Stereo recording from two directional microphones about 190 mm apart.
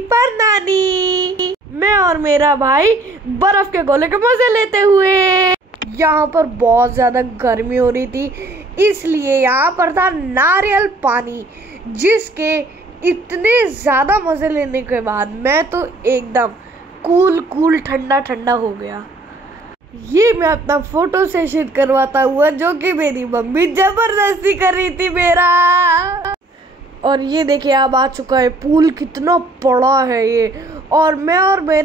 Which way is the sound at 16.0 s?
10° right (ahead or behind).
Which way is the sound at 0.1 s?
15° right (ahead or behind).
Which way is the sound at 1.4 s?
15° right (ahead or behind).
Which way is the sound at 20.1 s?
15° right (ahead or behind).